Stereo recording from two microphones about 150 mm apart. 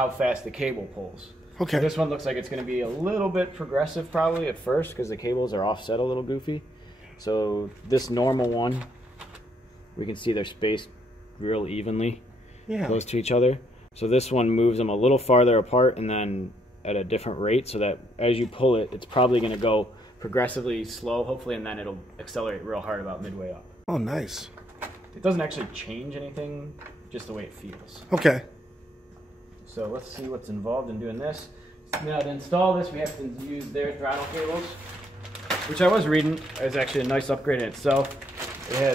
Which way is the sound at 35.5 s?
5° left (ahead or behind).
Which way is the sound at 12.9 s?
45° left (ahead or behind).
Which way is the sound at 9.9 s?
35° left (ahead or behind).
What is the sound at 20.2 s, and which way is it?
Speech, 15° left (ahead or behind).